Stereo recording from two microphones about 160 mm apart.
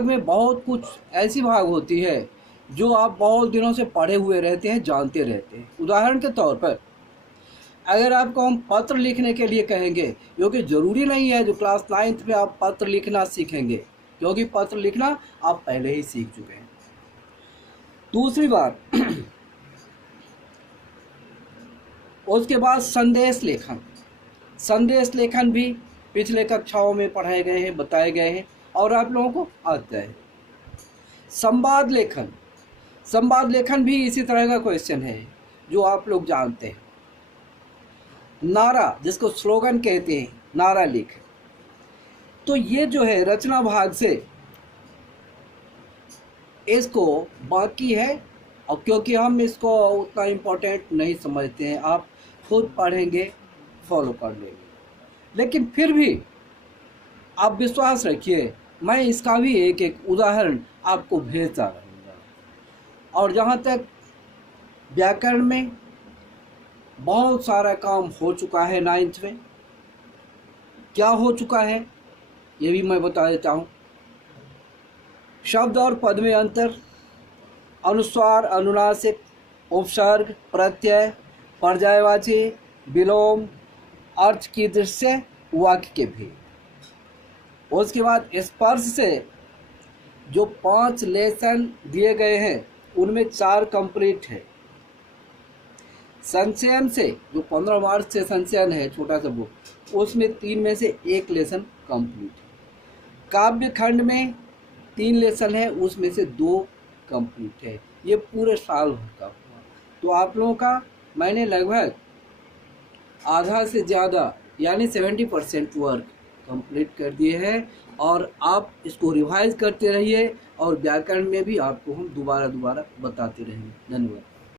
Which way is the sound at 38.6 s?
35° right (ahead or behind).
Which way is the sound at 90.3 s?
30° right (ahead or behind).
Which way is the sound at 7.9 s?
30° right (ahead or behind).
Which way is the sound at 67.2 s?
35° right (ahead or behind).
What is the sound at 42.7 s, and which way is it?
Speech, 25° right (ahead or behind).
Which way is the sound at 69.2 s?
40° right (ahead or behind).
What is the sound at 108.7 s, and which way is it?
Speech, 35° right (ahead or behind).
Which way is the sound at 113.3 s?
40° right (ahead or behind).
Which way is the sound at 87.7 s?
25° right (ahead or behind).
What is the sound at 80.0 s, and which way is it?
Speech, 20° right (ahead or behind).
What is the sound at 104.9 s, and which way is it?
Speech, 35° right (ahead or behind).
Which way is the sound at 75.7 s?
60° right (ahead or behind).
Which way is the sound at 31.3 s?
30° right (ahead or behind).